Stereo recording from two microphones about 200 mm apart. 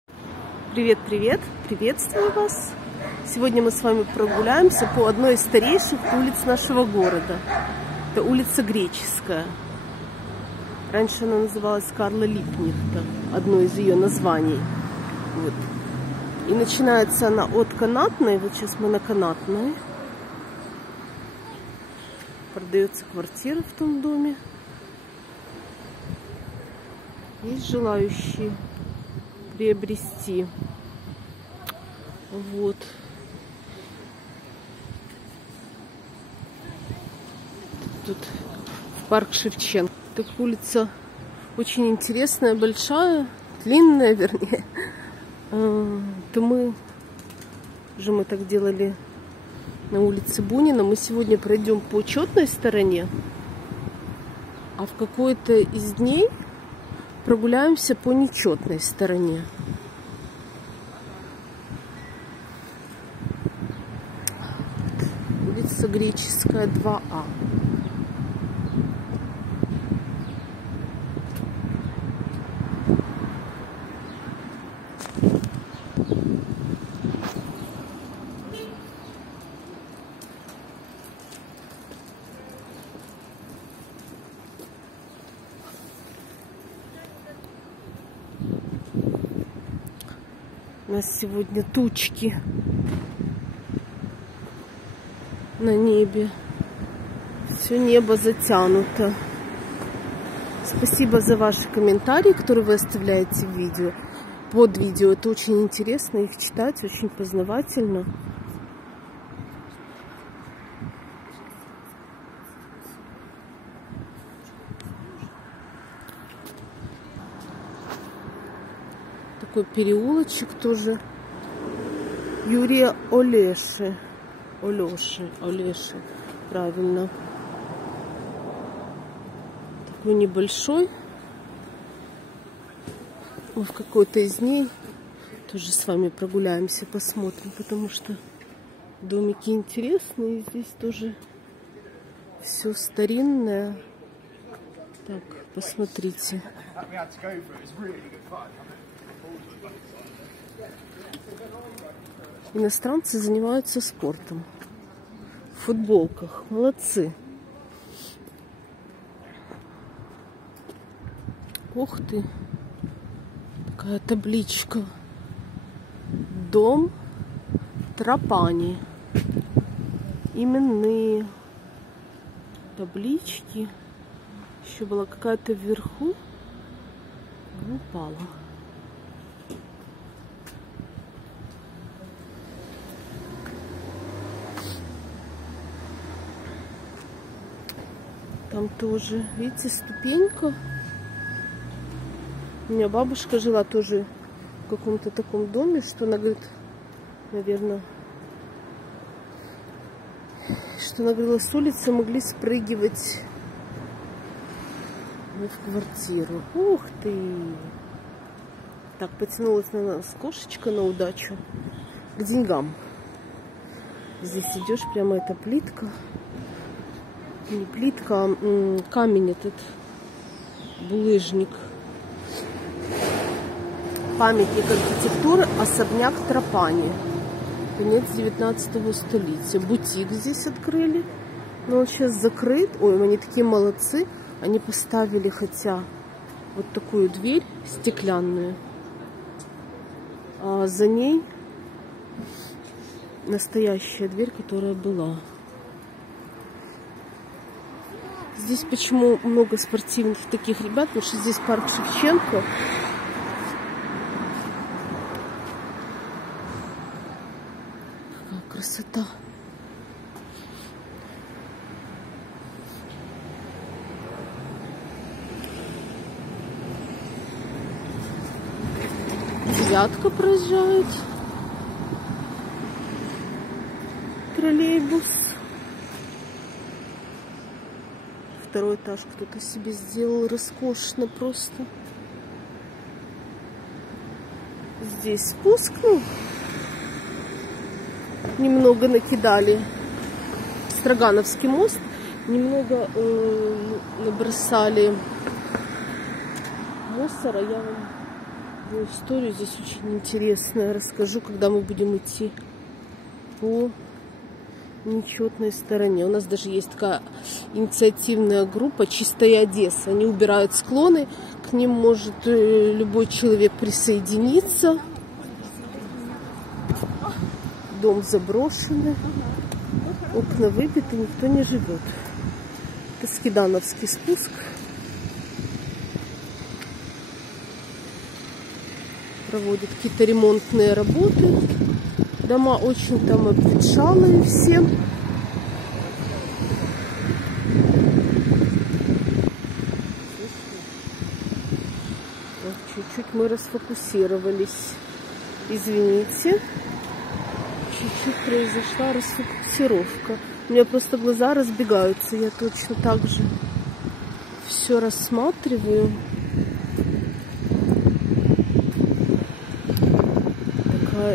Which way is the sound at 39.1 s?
5° right (ahead or behind).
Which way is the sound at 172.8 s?
5° left (ahead or behind).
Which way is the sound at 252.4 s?
65° left (ahead or behind).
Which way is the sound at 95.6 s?
20° left (ahead or behind).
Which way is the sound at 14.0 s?
10° left (ahead or behind).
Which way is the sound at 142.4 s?
15° left (ahead or behind).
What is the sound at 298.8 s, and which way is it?
Speech, 30° left (ahead or behind).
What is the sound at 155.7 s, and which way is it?
Speech, 15° left (ahead or behind).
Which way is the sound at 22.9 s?
10° left (ahead or behind).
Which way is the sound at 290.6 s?
20° left (ahead or behind).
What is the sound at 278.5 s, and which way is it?
Speech, 10° left (ahead or behind).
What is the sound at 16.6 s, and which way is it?
Speech, 20° left (ahead or behind).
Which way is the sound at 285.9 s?
50° left (ahead or behind).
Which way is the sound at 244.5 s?
30° left (ahead or behind).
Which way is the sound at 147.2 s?
5° right (ahead or behind).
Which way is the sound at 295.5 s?
60° left (ahead or behind).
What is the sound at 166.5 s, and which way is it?
Speech, 20° left (ahead or behind).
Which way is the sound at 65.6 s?
20° left (ahead or behind).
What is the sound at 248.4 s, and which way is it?
Speech, 20° left (ahead or behind).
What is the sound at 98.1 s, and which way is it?
Speech, 10° left (ahead or behind).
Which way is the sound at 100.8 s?
15° left (ahead or behind).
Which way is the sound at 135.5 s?
25° left (ahead or behind).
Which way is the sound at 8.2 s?
10° left (ahead or behind).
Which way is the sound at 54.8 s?
20° left (ahead or behind).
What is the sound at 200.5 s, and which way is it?
Speech, 20° left (ahead or behind).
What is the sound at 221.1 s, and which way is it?
Speech, 30° left (ahead or behind).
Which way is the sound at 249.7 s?
30° left (ahead or behind).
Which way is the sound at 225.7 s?
15° left (ahead or behind).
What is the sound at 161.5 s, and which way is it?
Speech, 20° left (ahead or behind).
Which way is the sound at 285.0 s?
10° left (ahead or behind).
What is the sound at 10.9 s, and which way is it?
Speech, 10° left (ahead or behind).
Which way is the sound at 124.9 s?
30° left (ahead or behind).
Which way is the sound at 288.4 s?
10° left (ahead or behind).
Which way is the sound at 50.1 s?
20° left (ahead or behind).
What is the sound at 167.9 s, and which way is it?
Speech, 15° left (ahead or behind).